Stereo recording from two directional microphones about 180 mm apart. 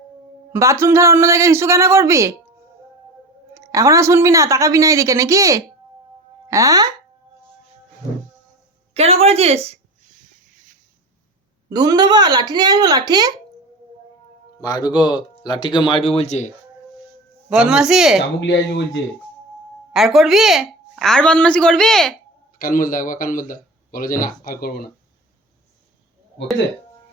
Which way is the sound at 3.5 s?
15° right (ahead or behind).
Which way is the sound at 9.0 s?
35° right (ahead or behind).